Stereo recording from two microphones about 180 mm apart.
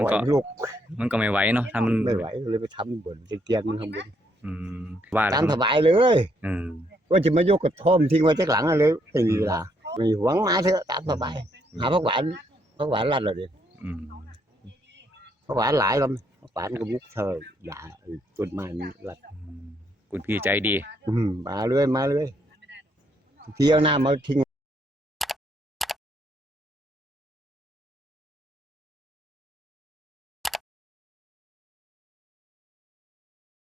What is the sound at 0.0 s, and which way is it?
Speech, 10° right (ahead or behind).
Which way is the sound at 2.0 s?
25° right (ahead or behind).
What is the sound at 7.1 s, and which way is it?
Speech, 35° right (ahead or behind).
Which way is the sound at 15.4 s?
20° right (ahead or behind).